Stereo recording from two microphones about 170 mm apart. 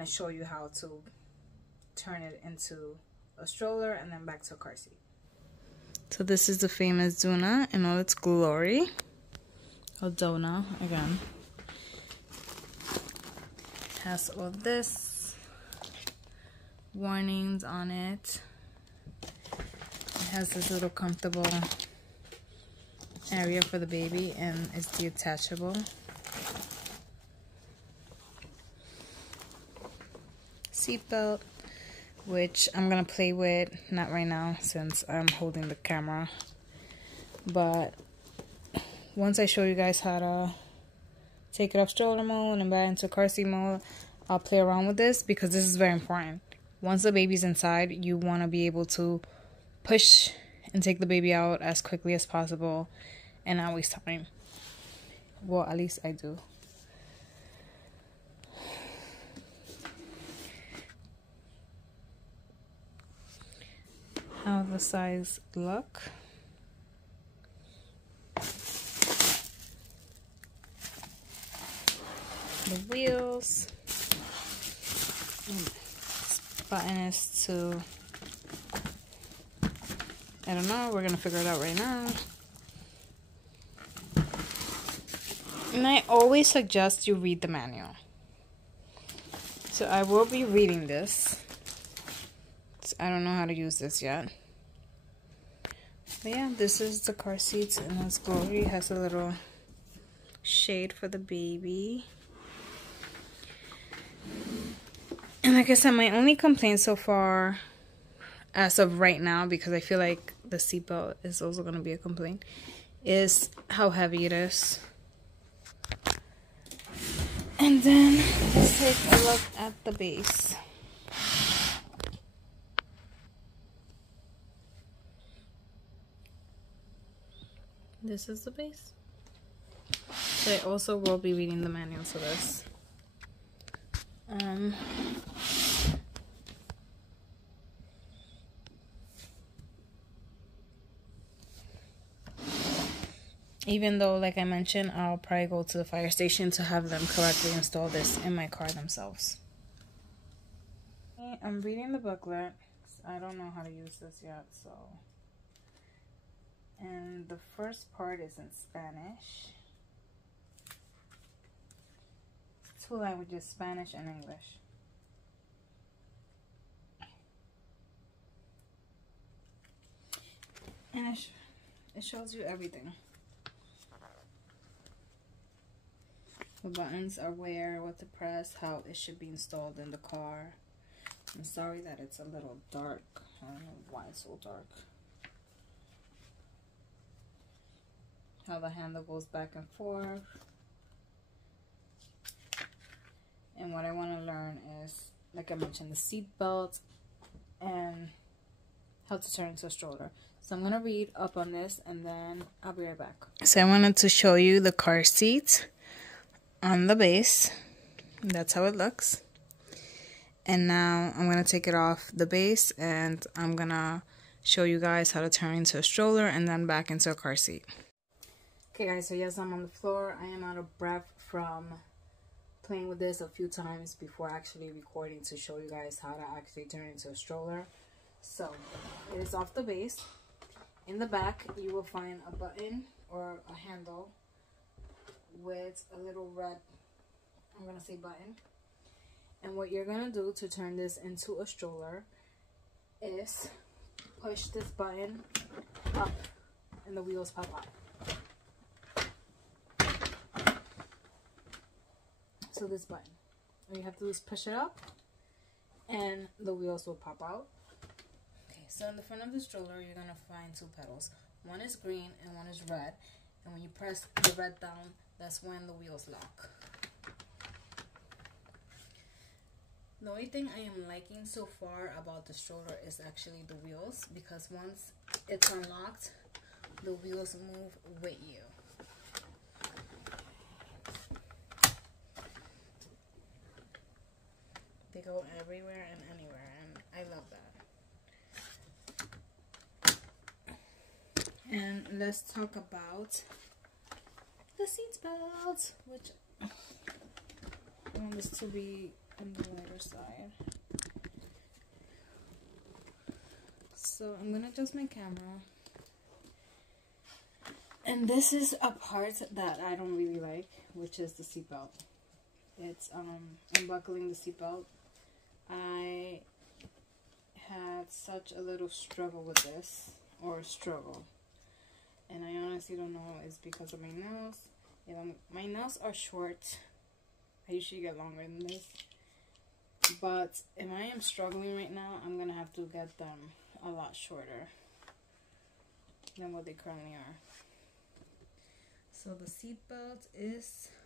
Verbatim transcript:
and show you how to turn it into a stroller and then back to a car seat. So this is the famous Doona in all its glory. Or Doona again. It has all this warnings on it. It has this little comfortable area for the baby, and it's detachable. Seatbelt, which I'm gonna play with, not right now since I'm holding the camera, but once I show you guys how to take it off stroller mode and back into car seat mode, I'll play around with this because this is very important. Once the baby's inside, you want to be able to push and take the baby out as quickly as possible and not waste time. Well, at least I do. How the sides look. The wheels. This button is to, I don't know, we're gonna figure it out right now. And I always suggest you read the manual. So I will be reading this. I don't know how to use this yet. But yeah, this is the car seats in its glory. It has a little shade for the baby. And like I said, my only complaint so far, as of right now, because I feel like the seatbelt is also going to be a complaint, is how heavy it is. And then let's take a look at the base. This is the base. So I also will be reading the manuals for this. Um, even though, like I mentioned, I'll probably go to the fire station to have them correctly install this in my car themselves. I'm reading the booklet. I don't know how to use this yet, so. And the first part is in Spanish. Two languages, Spanish and English. And it, sh it shows you everything. The buttons are where, what to press, how it should be installed in the car. I'm sorry that it's a little dark. I don't know why it's so dark. how the handle goes back and forth. And what I want to learn is, like I mentioned, the seat belt and how to turn into a stroller. So I'm going to read up on this and then I'll be right back. So I wanted to show you the car seat on the base. That's how it looks. And now I'm going to take it off the base and I'm going to show you guys how to turn into a stroller and then back into a car seat. Okay guys, so yes, I'm on the floor. I am out of breath from playing with this a few times before actually recording to show you guys how to actually turn it into a stroller. So it is off the base. In the back you will find a button or a handle with a little red, I'm gonna say button. And what you're gonna do to turn this into a stroller is push this button up and the wheels pop out. So this button, all you have to do is push it up and the wheels will pop out. Okay, so in the front of the stroller you're gonna find two pedals. One is green and one is red, and when you press the red down, that's when the wheels lock. The only thing I am liking so far about the stroller is actually the wheels, because once it's unlocked, the wheels move with you. They go everywhere and anywhere, and I love that. And let's talk about the seat belt, which I want this to be on the lighter side. So I'm gonna adjust my camera, and this is a part that I don't really like, which is the seatbelt. It's um unbuckling the seatbelt. I had such a little struggle with this, or struggle, and I honestly don't know if it's because of my nails. If I'm, my nails are short, I usually get longer than this. But if I am struggling right now, I'm going to have to get them a lot shorter than what they currently are. So the seat belt is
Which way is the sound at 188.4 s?
35° left (ahead or behind).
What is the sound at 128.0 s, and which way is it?
Speech, centre (ahead or behind).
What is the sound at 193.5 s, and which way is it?
A woman's voice, 35° left (ahead or behind).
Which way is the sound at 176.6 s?
45° left (ahead or behind).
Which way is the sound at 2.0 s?
15° left (ahead or behind).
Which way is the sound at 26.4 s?
20° left (ahead or behind).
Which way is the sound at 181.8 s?
50° left (ahead or behind).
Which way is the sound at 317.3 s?
40° left (ahead or behind).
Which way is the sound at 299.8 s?
40° left (ahead or behind).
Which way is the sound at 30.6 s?
20° left (ahead or behind).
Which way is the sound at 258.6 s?
60° left (ahead or behind).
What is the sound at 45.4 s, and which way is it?
A woman's voice, 10° left (ahead or behind).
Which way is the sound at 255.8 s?
25° left (ahead or behind).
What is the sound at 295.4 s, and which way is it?
Speech, 50° left (ahead or behind).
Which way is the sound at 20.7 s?
20° left (ahead or behind).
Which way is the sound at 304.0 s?
60° left (ahead or behind).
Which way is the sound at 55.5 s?
20° left (ahead or behind).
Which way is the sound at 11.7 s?
30° left (ahead or behind).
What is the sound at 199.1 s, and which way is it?
A woman's voice, 30° left (ahead or behind).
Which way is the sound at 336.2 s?
45° left (ahead or behind).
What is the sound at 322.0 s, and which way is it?
Speech, 45° left (ahead or behind).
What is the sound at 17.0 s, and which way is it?
Speech, 10° left (ahead or behind).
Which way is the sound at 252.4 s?
25° left (ahead or behind).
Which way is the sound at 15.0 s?
10° left (ahead or behind).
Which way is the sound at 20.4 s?
45° left (ahead or behind).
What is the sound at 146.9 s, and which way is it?
Speech, 5° left (ahead or behind).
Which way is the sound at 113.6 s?
20° right (ahead or behind).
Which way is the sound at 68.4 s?
15° left (ahead or behind).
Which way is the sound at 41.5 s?
35° left (ahead or behind).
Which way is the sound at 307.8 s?
40° left (ahead or behind).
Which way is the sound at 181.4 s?
50° left (ahead or behind).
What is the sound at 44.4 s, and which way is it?
Speech, 30° left (ahead or behind).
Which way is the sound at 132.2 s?
20° left (ahead or behind).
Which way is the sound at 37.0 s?
25° left (ahead or behind).